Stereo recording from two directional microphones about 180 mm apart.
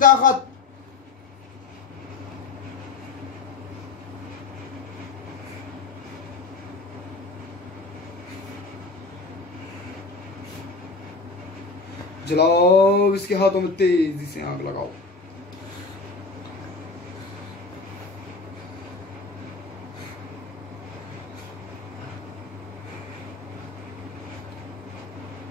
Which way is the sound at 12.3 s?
65° left (ahead or behind).